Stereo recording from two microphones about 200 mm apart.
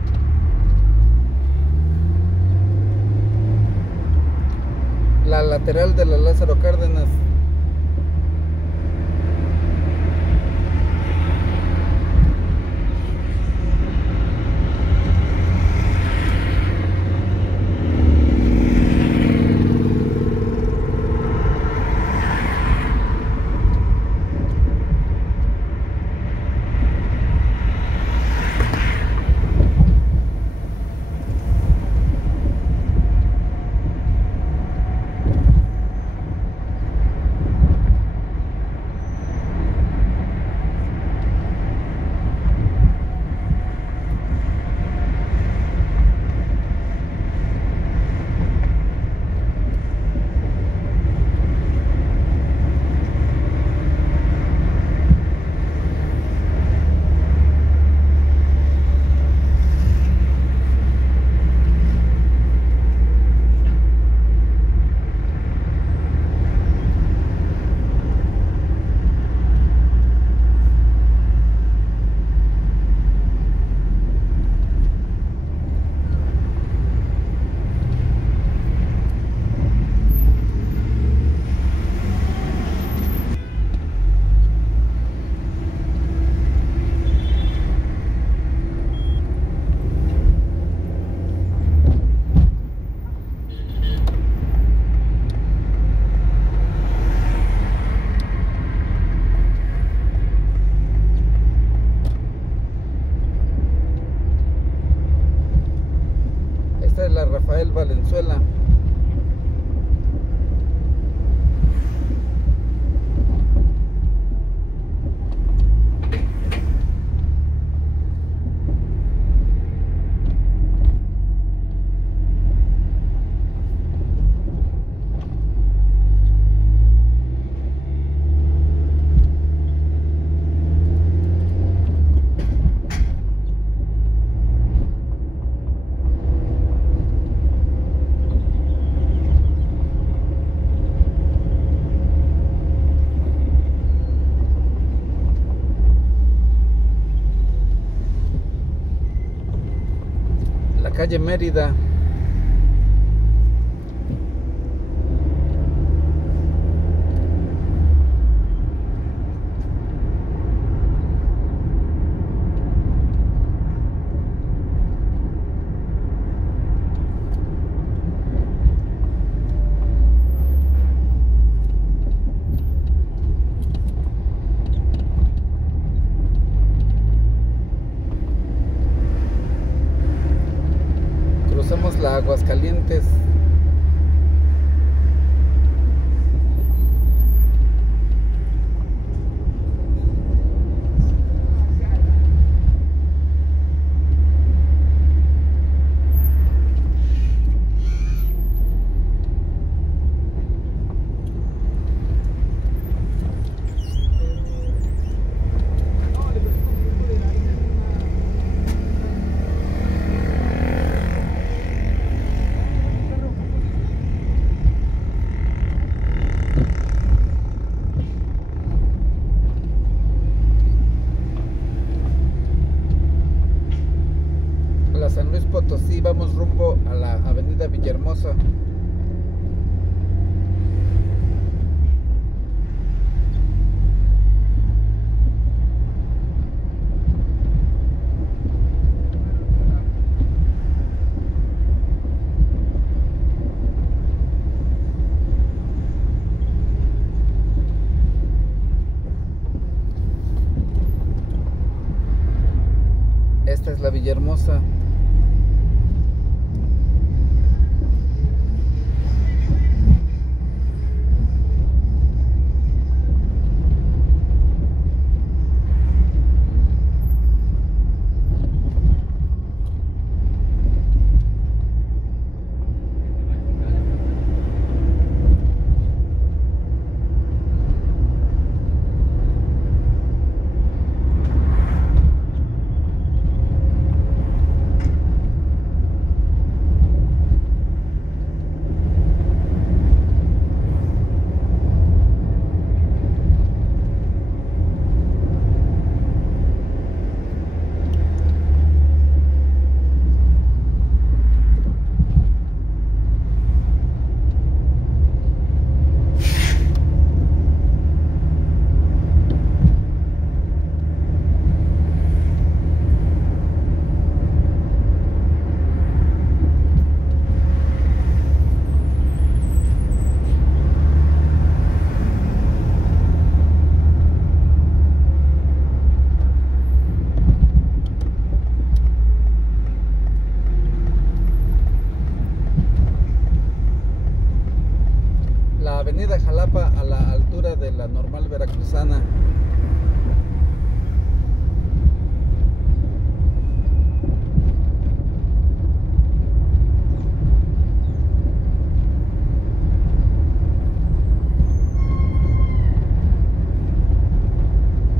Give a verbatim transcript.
La lateral de la Lázaro Cárdenas. La Rafael Valenzuela. Calle Mérida. Cruzamos la Aguascalientes. San Luis Potosí, vamos rumbo a la avenida Villahermosa. Esta es la Villahermosa. Avenida Jalapa a la altura de la Normal Veracruzana.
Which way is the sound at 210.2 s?
50° left (ahead or behind).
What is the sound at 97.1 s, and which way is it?
Vehicle, 45° left (ahead or behind).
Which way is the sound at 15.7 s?
40° left (ahead or behind).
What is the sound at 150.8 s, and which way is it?
Speech, 15° left (ahead or behind).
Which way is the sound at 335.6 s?
15° left (ahead or behind).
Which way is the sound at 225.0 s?
20° left (ahead or behind).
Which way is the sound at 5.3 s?
15° left (ahead or behind).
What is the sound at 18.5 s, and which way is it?
Vehicle, 40° left (ahead or behind).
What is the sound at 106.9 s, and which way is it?
Vehicle, 15° left (ahead or behind).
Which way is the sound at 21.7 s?
45° left (ahead or behind).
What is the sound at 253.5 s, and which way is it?
Vehicle, 15° left (ahead or behind).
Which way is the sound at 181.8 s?
20° left (ahead or behind).